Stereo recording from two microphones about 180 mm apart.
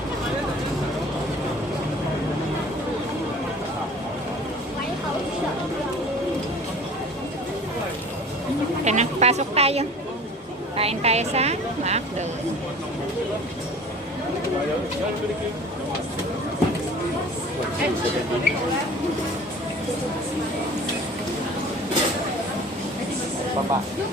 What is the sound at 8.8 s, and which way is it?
A woman's voice, 40° right (ahead or behind).